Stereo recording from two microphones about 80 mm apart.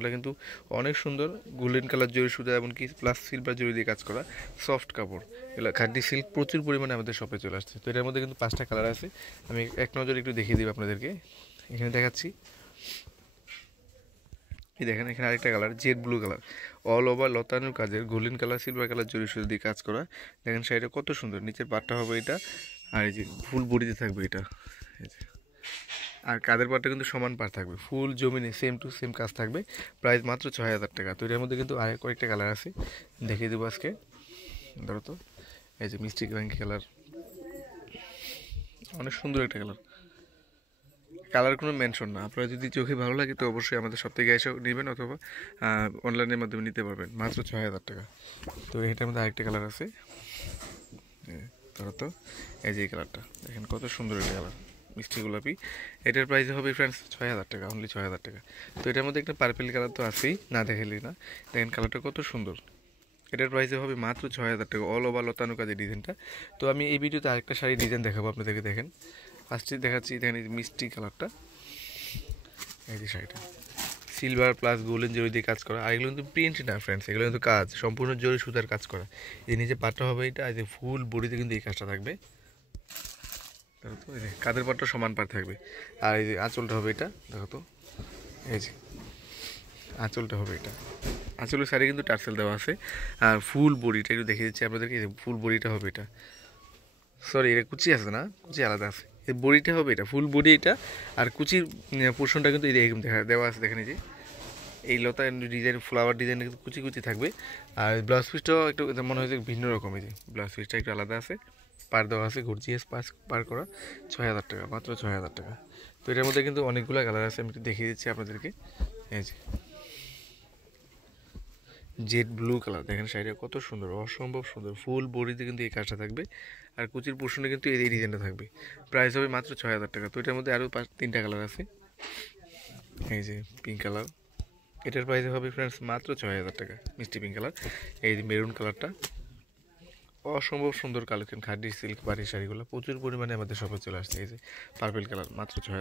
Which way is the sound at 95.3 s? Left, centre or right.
Left.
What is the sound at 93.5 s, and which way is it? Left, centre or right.
Speech, centre.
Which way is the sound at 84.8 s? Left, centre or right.
Centre.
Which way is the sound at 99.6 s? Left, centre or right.
Left.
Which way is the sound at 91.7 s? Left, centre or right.
Centre.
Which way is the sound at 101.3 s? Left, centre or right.
Left.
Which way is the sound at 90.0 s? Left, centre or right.
Left.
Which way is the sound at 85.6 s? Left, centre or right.
Left.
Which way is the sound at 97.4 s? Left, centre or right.
Centre.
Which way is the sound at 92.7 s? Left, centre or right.
Centre.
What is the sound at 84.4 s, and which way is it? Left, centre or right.
Speech, centre.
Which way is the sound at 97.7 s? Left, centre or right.
Left.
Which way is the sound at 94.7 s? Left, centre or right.
Left.